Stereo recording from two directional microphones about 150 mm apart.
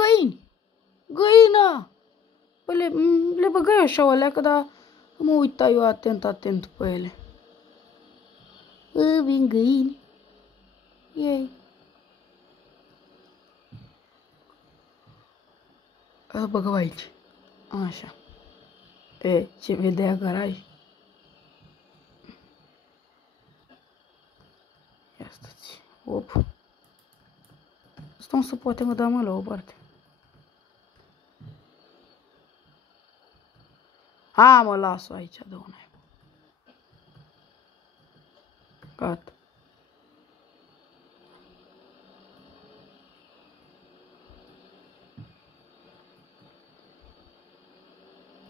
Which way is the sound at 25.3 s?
35° left (ahead or behind).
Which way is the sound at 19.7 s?
25° left (ahead or behind).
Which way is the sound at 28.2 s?
40° left (ahead or behind).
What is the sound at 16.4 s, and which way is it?
Speech, 30° left (ahead or behind).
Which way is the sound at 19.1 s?
25° left (ahead or behind).